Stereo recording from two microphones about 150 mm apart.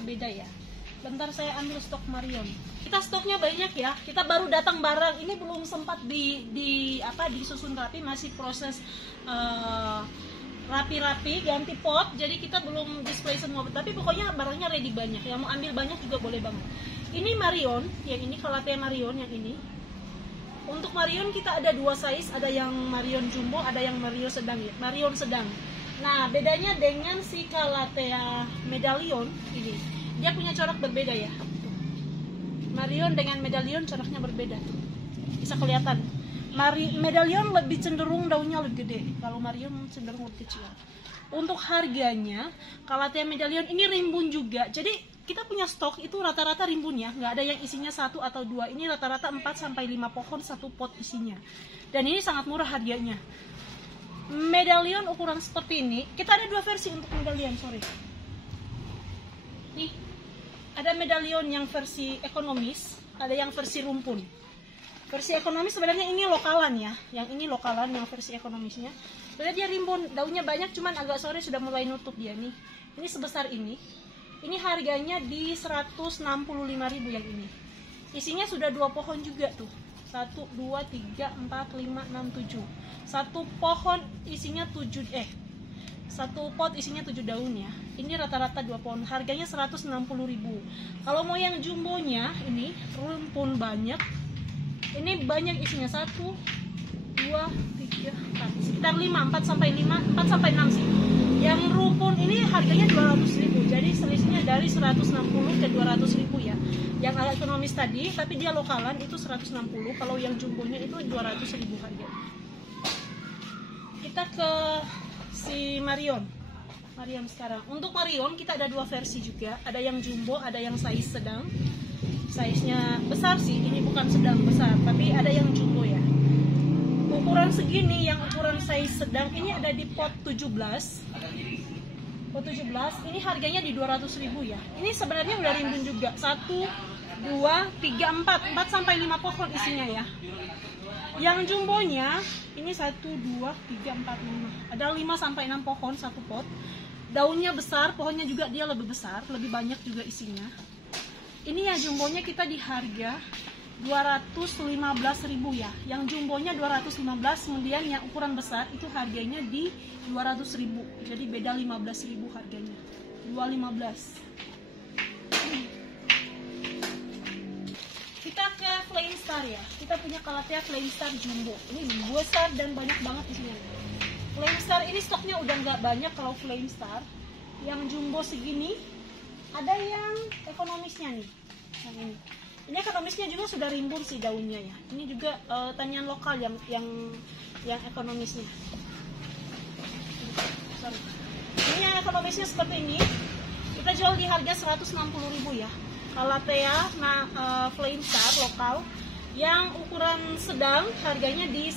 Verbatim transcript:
Beda ya. Bentar saya ambil stok Marion. Kita stoknya banyak ya. Kita baru datang barang. Ini belum sempat di di apa disusun rapi, masih proses rapi-rapi uh, ganti pot. Jadi kita belum display semua. Tapi pokoknya barangnya ready banyak. Yang mau ambil banyak juga boleh banget. Ini Marion, yang ini Calathea Marion yang ini. Untuk Marion kita ada dua size, ada yang Marion jumbo, ada yang Marion sedang ya. Marion sedang. Nah, bedanya dengan si Calathea Medallion ini. Dia punya corak berbeda ya. Marion dengan Medallion coraknya berbeda. Bisa kelihatan. Mari, Medallion lebih cenderung daunnya lebih gede. Kalau Marion cenderung lebih kecil. Untuk harganya, Calathea Medallion ini rimbun juga. Jadi kita punya stok itu rata-rata rimbun ya. Nggak ada yang isinya satu atau dua. Ini rata-rata empat sampai lima pohon satu pot isinya. Dan ini sangat murah harganya. Medallion ukuran seperti ini. Kita ada dua versi untuk Medallion, sorry. Nih. Ada Medallion yang versi ekonomis, ada yang versi rumpun. Versi ekonomis sebenarnya ini lokalan ya, yang ini lokalan yang versi ekonomisnya. Sebenarnya dia rimbun, daunnya banyak, cuman agak sore sudah mulai nutup dia nih. Ini sebesar ini. Ini harganya di seratus enam puluh lima ribu yang ini. Isinya sudah dua pohon juga tuh. satu, dua, tiga, empat, lima, enam, tujuh. Satu pohon isinya tujuh eh Satu pot isinya tujuh daun ya. Ini rata-rata dua pohon. Harganya seratus enam puluh ribu. Kalau mau yang jumbonya ini rumpun banyak. Ini banyak isinya satu, dua, tiga, empat. Sekitar lima, empat sampai lima, empat sampai enam sih. Yang rumpun ini harganya dua ratus ribu. Jadi selisihnya dari seratus enam puluh ke dua ratus ribu ya. Yang agak ekonomis tadi, tapi dia lokalan itu seratus enam puluh. Kalau yang jumbonya itu dua ratus ribu harganya. Kita ke si Marion. Marion sekarang. Untuk Marion kita ada dua versi juga. Ada yang jumbo, ada yang size sedang. Size-nya besar sih. Ini bukan sedang besar, tapi ada yang jumbo ya. Ukuran segini, yang ukuran size sedang ini ada di pot tujuh belas. Pot tujuh belas. Ini harganya di dua ratus ribu ya. Ini sebenarnya udah rimbun juga. satu, dua, tiga, empat. empat sampai lima pohon isinya ya. Yang jumbonya ini satu, dua, tiga, empat, lima. Ada lima sampai enam pohon satu pot. Daunnya besar, pohonnya juga dia lebih besar, lebih banyak juga isinya. Ini yang jumbonya kita di harga dua ratus lima belas ribu ya. Yang jumbonya dua ratus lima belas, kemudian yang ukuran besar itu harganya di dua ratus ribu. Jadi beda lima belas ribu harganya. dua ratus lima belas. Kita ke Flame Star ya. Kita punya Calathea Flame Star jumbo. Ini besar dan banyak banget di sini. Flame Star ini stoknya udah nggak banyak kalau Flame Star. Yang jumbo segini, ada yang ekonomisnya nih. Yang ini. Ini ekonomisnya juga sudah rimbun sih daunnya ya. Ini juga uh, tanian lokal yang yang yang ekonomisnya. Sorry. Ini yang ekonomisnya seperti ini. Kita jual di harga seratus enam puluh ribu ya. Calathea nah, uh, Flame Star lokal yang ukuran sedang harganya di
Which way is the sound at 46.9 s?
10° left (ahead or behind).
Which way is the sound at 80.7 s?
5° right (ahead or behind).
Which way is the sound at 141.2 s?
15° left (ahead or behind).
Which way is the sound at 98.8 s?
Centre (ahead or behind).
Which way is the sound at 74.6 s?
Centre (ahead or behind).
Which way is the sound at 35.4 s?
Centre (ahead or behind).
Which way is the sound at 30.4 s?
10° left (ahead or behind).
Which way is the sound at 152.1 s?
10° left (ahead or behind).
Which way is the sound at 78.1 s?
5° right (ahead or behind).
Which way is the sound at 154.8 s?
10° left (ahead or behind).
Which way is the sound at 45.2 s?
10° left (ahead or behind).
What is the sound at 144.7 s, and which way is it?
A woman's voice, 10° left (ahead or behind).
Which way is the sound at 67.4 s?
15° left (ahead or behind).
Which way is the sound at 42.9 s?
Centre (ahead or behind).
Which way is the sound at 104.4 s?
Centre (ahead or behind).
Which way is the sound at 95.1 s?
5° left (ahead or behind).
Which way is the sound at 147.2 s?
10° left (ahead or behind).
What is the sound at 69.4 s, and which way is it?
A woman's voice, centre (ahead or behind).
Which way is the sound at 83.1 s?
5° right (ahead or behind).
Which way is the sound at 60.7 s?
10° left (ahead or behind).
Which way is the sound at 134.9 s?
10° left (ahead or behind).